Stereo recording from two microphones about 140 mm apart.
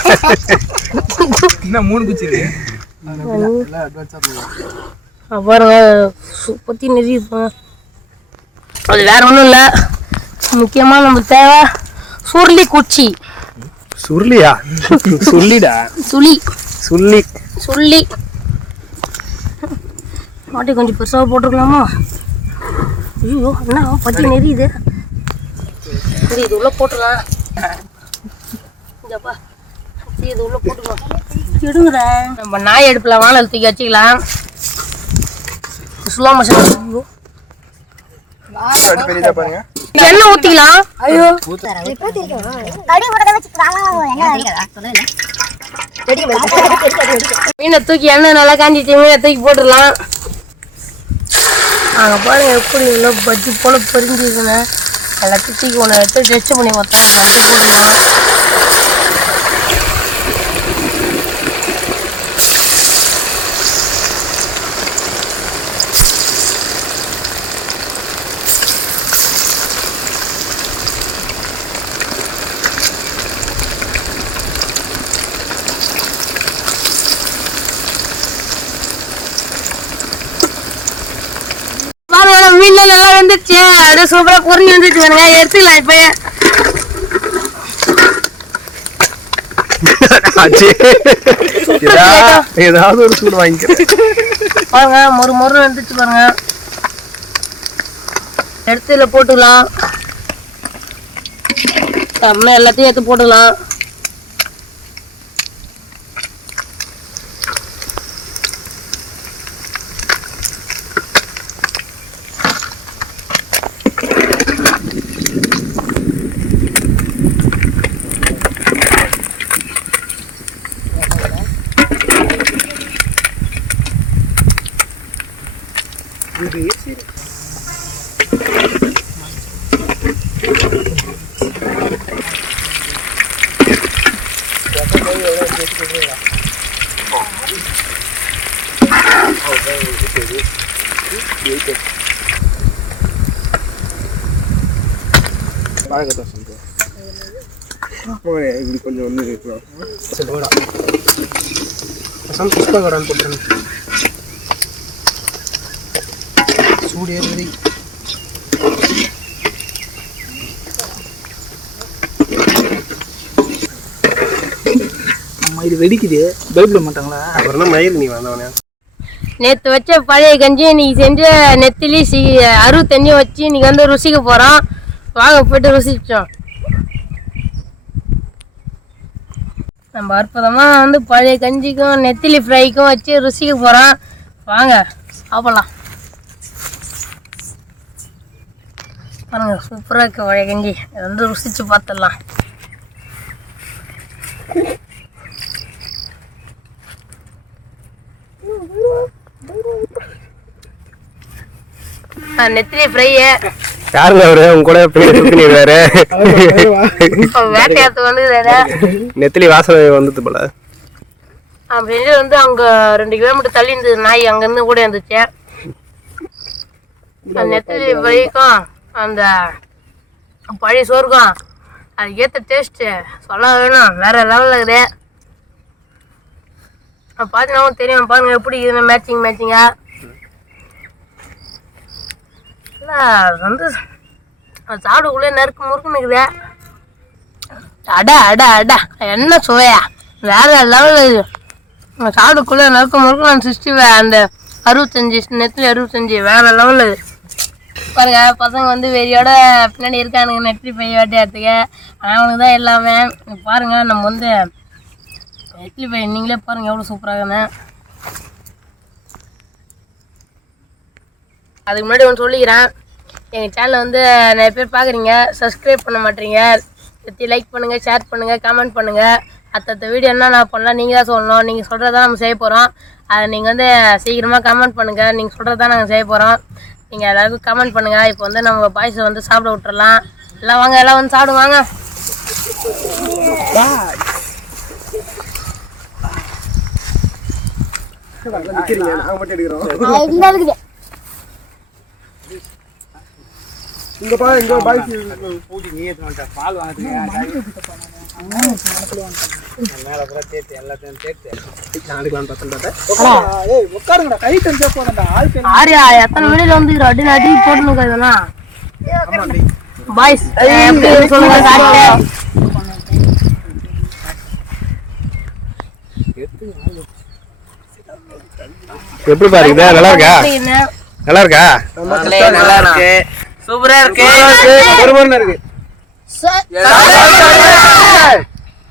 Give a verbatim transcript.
என்ன மூணு குச்சி இருக்கு எல்லாம் அட்வான்ஸா போகுது பாருங்க சுப்பத்தி நெறி இருப்பாங்க அது வேற ஒன்றும் இல்லை முக்கியமாக நம்ம தேவை சுருளி குச்சி சுருளியா சுள்ளிடா சுளி சுள்ளி சுள்ளி மாட்டி கொஞ்சம் பெருசாக போட்டுருக்கலாமா ஐயோ என்ன பத்தி நெறியுது சரி இது உள்ள போட்டுடலாம் இங்கப்பா சரி இது உள்ள போட்டுக்கலாம் எடுங்கடா நம்ம நாய் எடுப்பில் வானல் தூக்கி வச்சுக்கலாம் ஸ்லோ மோஷன் என்ன ஊத்திக்கலாம் ஐயோ மீனை தூக்கி எண்ணெய் நல்லா காஞ்சிச்சு மீனை தூக்கி போட்டுடலாம் அங்கே பாருங்க எப்படி இல்லை பஜ்ஜி போல பொரிஞ்சிருக்குன்னு எல்லாத்தையும் தூக்கி ஒன்று எடுத்து டெஸ்ட் பண்ணி மொத்தம் மஞ்சள் போட்டுக்கலாம் மீன் நல்லா வந்துருச்சு அப்படியே சூப்பரா பொறிஞ்சு வந்துருச்சு பாருங்க எடுத்துக்கலாம் இப்ப ஏதாவது ஒரு சூடு வாங்கிக்கிறேன் பாருங்க மொறு மொறு வந்துருச்சு பாருங்க எடுத்துல போட்டுக்கலாம் நம்ம எல்லாத்தையும் எடுத்து போட்டுக்கலாம் இப்படி கொஞ்சம் ஒன்று இருக்கலாம் புஷ்பகடான்னு போட்டுருங்க சூடு ஏறி மயில் வெடிக்குது பைபிள மாட்டாங்களா அப்புறம் மயில் நீ வந்தவனே நேற்று வச்ச பழைய கஞ்சி இன்னைக்கு செஞ்ச நெத்திலி சி அறுபத்தஞ்சும் வச்சு இன்னைக்கு வந்து ருசிக்க போகிறோம் வாங்க போய்ட்டு ருசிச்சோம் நம்ம அற்புதமாக வந்து பழைய கஞ்சிக்கும் நெத்திலி ஃப்ரைக்கும் வச்சு ருசிக்க போகிறோம். வாங்க சாப்பிட்லாம். பாருங்க, சூப்பராக இருக்குது பழைய கஞ்சி. இதை வந்து ருசித்து பார்த்துடலாம். நெத்திலி ஃப்ரையை யாருங்க அவரு உங்க கூட பேசிருக்காரு? வேட்டையாத்து வந்து நெத்திலி வாசனை வந்துட்டு போல. அப்படின்னு வந்து அங்க ரெண்டு கிலோமீட்டர் தள்ளி இருந்தது நாய், அங்கிருந்து கூட இருந்துச்சு. அந்த நெத்திலி ஃப்ரைக்கும் அந்த பழைய சோறுக்கும் அது ஏற்ற டேஸ்ட்டு சொல்ல வேணும், வேற லெவலில் இருக்குது. பார்த்தீங்கன்னா தெரியும் பாருங்க எப்படி இருக்குது மேட்சிங் மேட்சிங்கா. அது வந்து சாப்பிடக்குள்ளே நறுக்கு முறுக்குன்னு இருக்குதே. அடா அடா அடா என்ன சுவையா, வேற லெவலில் சாப்பிடக்குள்ளே நறுக்கு முறுக்கு. நான் சிக்ஸ்டி அந்த அறுபத்தஞ்சி நெத்திலி அறுபத்தஞ்சி வேற லெவலில் பாருங்க. பசங்க வந்து வெறியோட பின்னாடி இருக்கானுங்க நெத்திலி பைய வேட்டையாடுறதுக்கு. அவனுக்கு தான் எல்லாமே. பாருங்க நம்ம வந்து நெத்திலி பைய நீங்களே பாருங்க எவ்வளோ சூப்பராகுன்னு. அதுக்கு முன்னாடி ஒன்று சொல்லிக்கிறேன், எங்கள் சேனலை வந்து நிறைய பேர் பார்க்குறீங்க, சப்ஸ்கிரைப் பண்ண மாட்டீங்க. பற்றி லைக் பண்ணுங்கள், ஷேர் பண்ணுங்கள், கமெண்ட் பண்ணுங்கள். அத்தத்த வீடியோ என்ன நான் பண்ணலாம் நீங்கள் தான் சொல்லணும். நீங்கள் சொல்கிறதான் நம்ம செய்ய போகிறோம். அதை நீங்கள் வந்து சீக்கிரமாக கமெண்ட் பண்ணுங்கள். நீங்கள் சொல்கிறதான் நாங்கள் செய்ய போகிறோம். நீங்கள் எல்லாருக்கும் கமெண்ட் பண்ணுங்கள். இப்போ வந்து நம்ம பாய்ஸை வந்து சாப்பிட விட்டுறலாம். எல்லாம் வாங்க, எல்லாம் வந்து சாப்பிடுவாங்க. இங்க பா இங்க பாய்ஸ் பூட்டி நீயத்து வந்து பால் வாங்குறீங்க. மேல பூரா தேத்தி எல்லாத்தையும் தேத்தி நாளைக்கு பத்தண்டா. ஏய் உட்காருங்கடா, கை தந்தே போறடா. ஆரியா எத்தனை வீடியோல வந்து அடி அடி போடுங்க இதெல்லாம். ஆமா பாய்ஸ் எப்படி சொல்லுங்க சாரியா. எப்படி பாருங்க, நல்லா இருக்கா? நல்லா இருக்கா? நல்லா இருக்கு, சூப்பரா இருக்கு, சூப்பரா இருக்கு.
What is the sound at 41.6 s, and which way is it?
Speech, 25° left (ahead or behind).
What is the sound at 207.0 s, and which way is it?
Speech, centre (ahead or behind).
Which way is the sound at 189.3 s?
20° left (ahead or behind).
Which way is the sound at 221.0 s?
25° left (ahead or behind).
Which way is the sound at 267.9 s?
10° left (ahead or behind).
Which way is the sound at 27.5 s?
10° right (ahead or behind).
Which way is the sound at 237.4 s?
15° left (ahead or behind).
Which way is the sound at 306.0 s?
30° right (ahead or behind).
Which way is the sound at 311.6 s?
30° left (ahead or behind).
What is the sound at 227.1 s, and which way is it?
Speech, 10° left (ahead or behind).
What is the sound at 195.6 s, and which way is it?
Cricket, 90° right.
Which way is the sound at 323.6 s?
15° left (ahead or behind).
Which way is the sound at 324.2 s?
5° right (ahead or behind).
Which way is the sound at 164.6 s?
60° left (ahead or behind).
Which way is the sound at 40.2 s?
10° right (ahead or behind).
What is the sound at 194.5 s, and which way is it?
Dog, 85° left.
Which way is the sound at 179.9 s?
15° left (ahead or behind).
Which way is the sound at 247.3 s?
50° left (ahead or behind).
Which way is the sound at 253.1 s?
10° left (ahead or behind).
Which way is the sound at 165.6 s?
5° left (ahead or behind).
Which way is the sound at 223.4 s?
20° left (ahead or behind).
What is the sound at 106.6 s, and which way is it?
Biting, 30° left (ahead or behind).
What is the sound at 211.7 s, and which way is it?
Speech, 5° left (ahead or behind).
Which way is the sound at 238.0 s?
15° left (ahead or behind).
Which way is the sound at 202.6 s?
10° left (ahead or behind).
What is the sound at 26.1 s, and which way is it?
Speech, 10° left (ahead or behind).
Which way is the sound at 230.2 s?
90° left.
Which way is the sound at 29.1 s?
Centre (ahead or behind).